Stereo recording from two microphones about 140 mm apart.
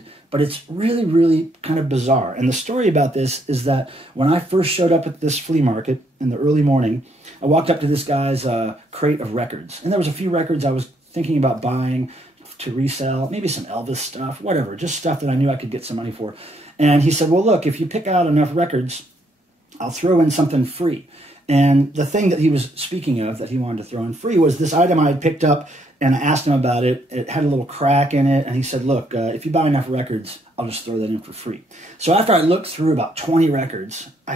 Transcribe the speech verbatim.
But it's really, really kind of bizarre. And the story about this is that when I first showed up at this flea market in the early morning, I walked up to this guy's uh, crate of records. And there was a few records I was thinking about buying to resell, maybe some Elvis stuff, whatever, just stuff that I knew I could get some money for. And he said, well, look, if you pick out enough records, I'll throw in something free. And the thing that he was speaking of that he wanted to throw in free was this item I had picked up, and I asked him about it. It had a little crack in it, and he said, look, uh, if you buy enough records, I'll just throw that in for free. So after I looked through about twenty records, I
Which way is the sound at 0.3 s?
45° right (ahead or behind).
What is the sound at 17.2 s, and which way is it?
Speech, 50° right (ahead or behind).